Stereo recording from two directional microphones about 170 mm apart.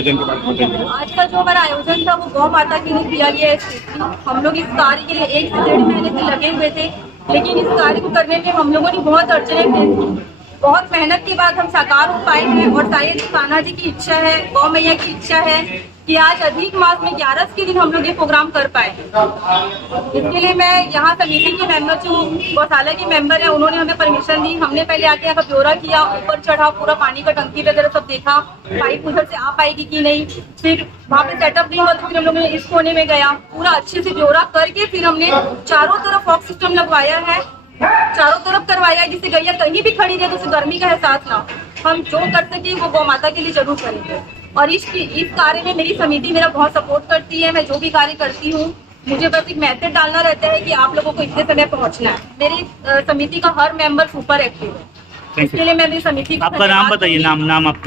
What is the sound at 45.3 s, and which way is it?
A woman's voice, 10° right (ahead or behind).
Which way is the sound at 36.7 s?
10° right (ahead or behind).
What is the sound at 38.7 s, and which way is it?
A woman's voice, 10° right (ahead or behind).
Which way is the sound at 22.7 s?
15° right (ahead or behind).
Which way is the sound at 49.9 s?
20° right (ahead or behind).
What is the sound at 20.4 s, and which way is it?
Speech, 10° right (ahead or behind).